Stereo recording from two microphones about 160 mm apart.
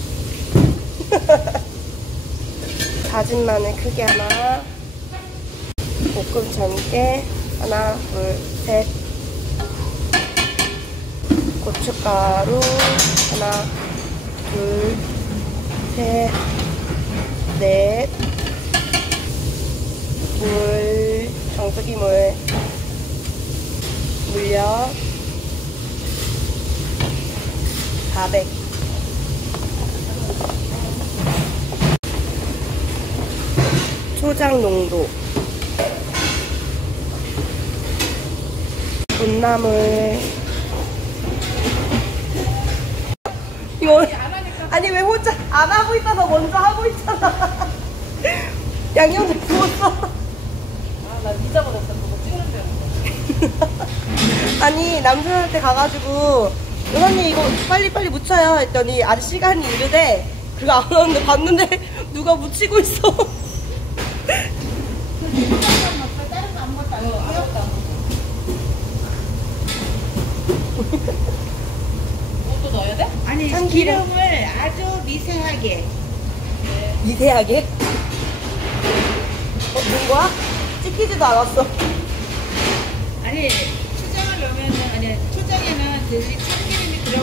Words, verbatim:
다진 마늘 크게 하나, 볶음 전개 하나, 둘, 셋, 고춧가루 하나, 둘, 셋, 넷, 물, 정수기 물, 물엿, 사백, 초장 농도, 분나물. 이거 아니 왜 혼자 안 하고 있어서 먼저 하고 있잖아. 양념 부었어. 아, 나 잊어버렸어. 그거 찍는 줄. 아니 남편한테 가가지고 언니 이거 빨리 빨리 묻혀요 했더니 아직 시간이 이르대. 그거 안 하는데 봤는데 누가 묻히고 있어. 다른 거 아무것도 안 먹어. 뭐또 넣어야 돼? 아니 참기름. 기름을 아주 미세하게. 네. 미세하게? 어, 넣은 거야? 찍히지도 않았어. 아니 초장을 넣으면은 아니 초장에는 그 참기름이 들어.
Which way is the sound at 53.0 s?
15° left (ahead or behind).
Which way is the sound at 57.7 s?
25° left (ahead or behind).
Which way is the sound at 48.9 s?
10° left (ahead or behind).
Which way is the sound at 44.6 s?
15° left (ahead or behind).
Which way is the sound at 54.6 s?
20° left (ahead or behind).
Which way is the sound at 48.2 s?
10° left (ahead or behind).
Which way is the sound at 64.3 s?
10° left (ahead or behind).